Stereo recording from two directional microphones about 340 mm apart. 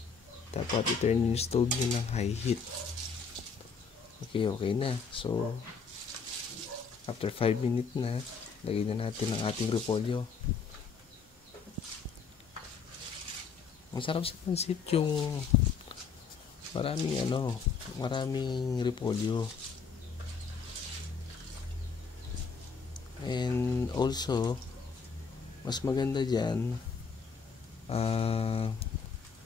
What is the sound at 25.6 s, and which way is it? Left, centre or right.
Speech, centre.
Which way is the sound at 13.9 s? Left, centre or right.
Centre.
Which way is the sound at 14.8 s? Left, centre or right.
Centre.